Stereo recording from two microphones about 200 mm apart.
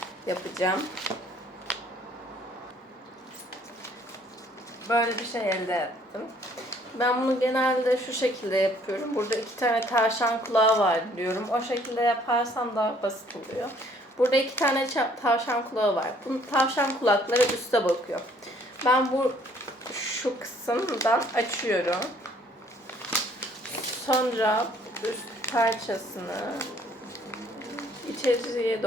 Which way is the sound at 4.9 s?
15° left (ahead or behind).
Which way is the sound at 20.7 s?
15° left (ahead or behind).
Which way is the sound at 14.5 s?
10° left (ahead or behind).